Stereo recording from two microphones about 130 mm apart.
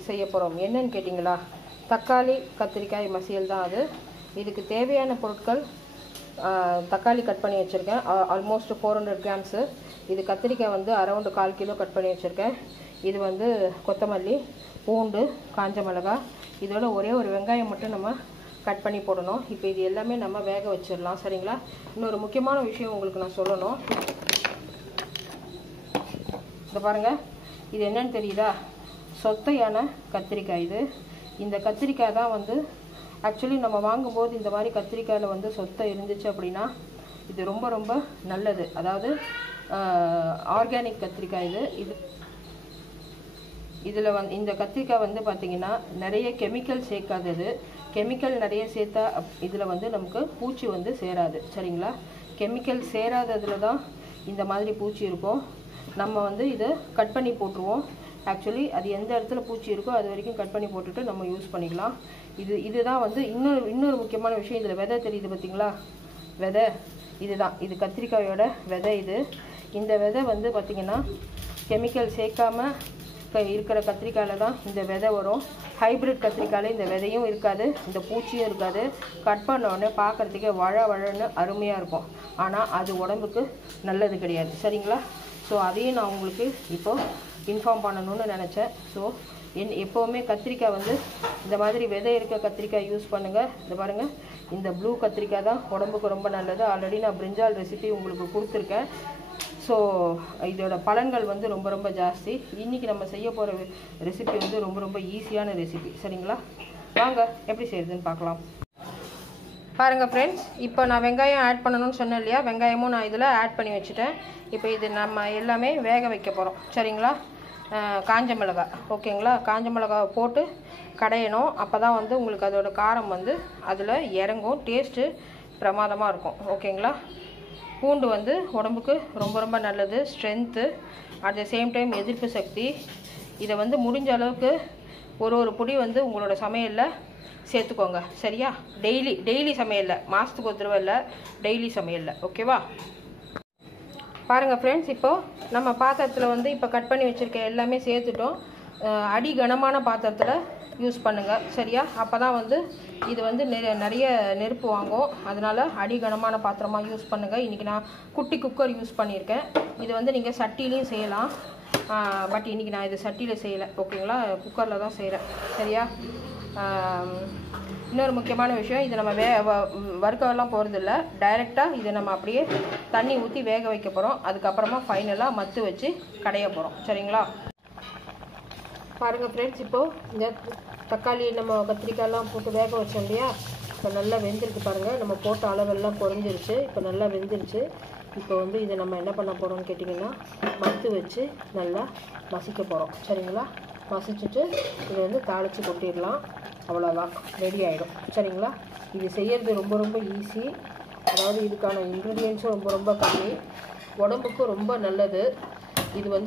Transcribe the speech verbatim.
செய்ய போகிறோம். என்னன்னு கேட்டிங்களா, தக்காளி கத்திரிக்காய் மசியல் தான் அது. இதுக்கு தேவையான பொருட்கள், தக்காளி கட் பண்ணி வச்சுருக்கேன் ஆல்மோஸ்ட் ஃபோர் ஹண்ட்ரட் கிராம்ஸு. இது கத்திரிக்காய் வந்து அரௌண்டு கால் கிலோ கட் பண்ணி வச்சுருக்கேன். இது வந்து கொத்தமல்லி, பூண்டு, காஞ்ச மிளகாய், இதோட ஒரே ஒரு வெங்காயம் மட்டும் நம்ம கட் பண்ணி போடணும். இப்போ இது எல்லாமே நம்ம வேக வச்சிடலாம், சரிங்களா. இன்னொரு முக்கியமான விஷயம் உங்களுக்கு நான் சொல்லணும். இதை பாருங்கள், இது என்னன்னு தெரியுதா, சொத்தையான கத்திரிக்காய். இது இந்த கத்திரிக்காய் தான் வந்து ஆக்சுவலி நம்ம வாங்கும்போது இந்த மாதிரி கத்திரிக்காயில் வந்து சொத்தை இருந்துச்சு அப்படின்னா இது ரொம்ப ரொம்ப நல்லது. அதாவது ஆர்கானிக் கத்திரிக்காய் இது. இது இதில் வந்து இந்த கத்திரிக்காய் வந்து பார்த்திங்கன்னா நிறைய கெமிக்கல் சேர்க்காதது. கெமிக்கல் நிறைய சேர்த்தா இதில் வந்து நமக்கு பூச்சி வந்து சேராது, சரிங்களா. கெமிக்கல் சேராததில் தான் இந்த மாதிரி பூச்சி இருக்கும். நம்ம வந்து இதை கட் பண்ணி போட்டுருவோம். ஆக்சுவலி அது எந்த இடத்துல பூச்சி இருக்கோ அது வரைக்கும் கட் பண்ணி போட்டுட்டு நம்ம யூஸ் பண்ணிக்கலாம். இது இதுதான் வந்து இன்னொரு இன்னொரு முக்கியமான விஷயம். இதில் விதை தெரியுது பார்த்திங்களா, விதை இதுதான். இது கத்திரிக்காயோட விதை. இது இந்த விதை வந்து பார்த்திங்கன்னா கெமிக்கல் சேர்க்காமல் இருக்கிற கத்திரிக்காயில் தான் இந்த விதை வரும். ஹைப்ரிட் கத்திரிக்காயில் இந்த விதையும் இருக்காது, இந்த பூச்சியும் இருக்காது. கட் பண்ணோடனே பார்க்குறதுக்கே வழ வழன்னு அருமையாக இருக்கும். ஆனால் அது உடம்புக்கு நல்லது கிடையாது, சரிங்களா. ஸோ அதையும் நான் உங்களுக்கு இப்போது இன்ஃபார்ம் பண்ணணும்னு நினச்சேன். ஸோ என் எப்போவுமே கத்திரிக்காய் வந்து இந்த மாதிரி விதை இருக்க கத்திரிக்காய் யூஸ் பண்ணுங்கள். இந்த பாருங்கள், இந்த ப்ளூ கத்திரிக்காய் தான் உடம்புக்கு ரொம்ப நல்லது. ஆல்ரெடி நான் பிரிஞ்சால் ரெசிபி உங்களுக்கு கொடுத்துருக்கேன். ஸோ இதோட பலன்கள் வந்து ரொம்ப ரொம்ப ஜாஸ்தி. இன்றைக்கி நம்ம செய்ய போகிற ரெசிபி வந்து ரொம்ப ரொம்ப ஈஸியான ரெசிபி, சரிங்களா. வாங்க எப்படி செய்யுதுன்னு பார்க்கலாம். பாருங்கள் ஃப்ரெண்ட்ஸ், இப்போ நான் வெங்காயம் ஆட் பண்ணணும்னு சொன்னேன் இல்லையா, வெங்காயமும் நான் இதில் ஆட் பண்ணி வச்சுட்டேன். இப்போ இது நம்ம எல்லாமே வேக வைக்க போகிறோம், சரிங்களா. காஞ்ச மிளகாய், ஓகேங்களா. காஞ்ச மிளகாய் போட்டு கடையணும். அப்போ தான் வந்து உங்களுக்கு அதோட காரம் வந்து அதில் இறங்கும், டேஸ்ட்டு பிரமாதமாக இருக்கும், ஓகேங்களா. பூண்டு வந்து உடம்புக்கு ரொம்ப ரொம்ப நல்லது, strength, at the same time எதிர்ப்பு சக்தி. இதை வந்து முடிஞ்ச அளவுக்கு ஒரு ஒரு பொடி வந்து உங்களோட சமையலில் சேர்த்துக்கோங்க, சரியா. டெய்லி டெய்லி சமையலில், மாதத்துக்கு ஒரு தடவை இல்லை, டெய்லி சமையலில், ஓகேவா. பாருங்கள் ஃப்ரெண்ட்ஸ், இப்போது நம்ம பாத்திரத்தில் வந்து இப்போ கட் பண்ணி வச்சுருக்க எல்லாமே சேர்த்துட்டோம். அடி கனமான பாத்திரத்தில் யூஸ் பண்ணுங்கள், சரியா. அப்போ தான் வந்து இது வந்து நிறைய நிறைய நெருப்பு வாங்கும். அதனால் அடி கனமான பாத்திரமாக யூஸ் பண்ணுங்கள். இன்றைக்கி நான் குட்டி குக்கர் யூஸ் பண்ணியிருக்கேன். இது வந்து நீங்கள் சட்டிலையும் செய்யலாம், பட் இன்றைக்கி நான் இது சட்டியில் செய்யலை, ஓகேங்களா. குக்கரில் தான் செய்கிறேன், சரியா. இன்னொரு முக்கியமான விஷயம், இது நம்ம வே வறுக்கவெல்லாம் போகிறதில்ல, டைரெக்டாக இதை நம்ம அப்படியே தண்ணி ஊற்றி வேக வைக்க போகிறோம். அதுக்கப்புறமா ஃபைனலாக மத்து வச்சு கடைய போகிறோம், சரிங்களா. பாருங்கள் ஃப்ரெண்ட்ஸ், இப்போது இந்த தக்காளி நம்ம கத்திரிக்காயெல்லாம் போட்டு வேக வச்சோம் இல்லையா, இப்போ நல்லா வெந்திருக்கு பாருங்கள். நம்ம போட்ட அளவெல்லாம் குறைஞ்சிருச்சு, இப்போ நல்லா வெந்துருச்சு. இப்போ வந்து இதை நம்ம என்ன பண்ண போகிறோம்னு கேட்டிங்கன்னா, மத்து வச்சு நல்லா மசிக்க போகிறோம், சரிங்களா. மசிச்சுட்டு இதை வந்து தாளித்து கொட்டிடலாம், அவ்வளோதான், ரெடி ஆகிடும், சரிங்களா. இது செய்கிறது ரொம்ப ரொம்ப ஈஸி. அதாவது இதுக்கான இன்க்ரீடியன்ஸும் ரொம்ப ரொம்ப கம்மி, உடம்புக்கும் ரொம்ப நல்லது. இது வந்து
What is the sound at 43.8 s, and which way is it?
Speech, 5° right (ahead or behind).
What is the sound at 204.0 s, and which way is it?
Speech, 5° right (ahead or behind).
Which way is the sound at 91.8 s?
5° right (ahead or behind).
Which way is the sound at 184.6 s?
15° right (ahead or behind).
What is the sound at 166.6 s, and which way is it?
A man's voice, centre (ahead or behind).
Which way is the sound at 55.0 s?
10° right (ahead or behind).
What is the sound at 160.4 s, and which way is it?
A man's voice, centre (ahead or behind).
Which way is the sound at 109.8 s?
Centre (ahead or behind).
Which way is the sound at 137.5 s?
5° right (ahead or behind).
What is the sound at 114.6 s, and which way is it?
A woman's voice, 5° right (ahead or behind).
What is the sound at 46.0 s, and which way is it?
A woman's voice, 5° right (ahead or behind).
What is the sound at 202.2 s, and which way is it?
Speech, 20° right (ahead or behind).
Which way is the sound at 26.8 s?
5° right (ahead or behind).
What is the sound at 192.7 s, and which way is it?
Speech, 25° right (ahead or behind).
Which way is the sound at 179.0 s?
15° right (ahead or behind).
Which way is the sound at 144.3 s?
Centre (ahead or behind).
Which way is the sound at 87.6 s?
10° right (ahead or behind).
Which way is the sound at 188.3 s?
15° right (ahead or behind).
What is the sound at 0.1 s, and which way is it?
Speech, 10° right (ahead or behind).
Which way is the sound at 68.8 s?
Centre (ahead or behind).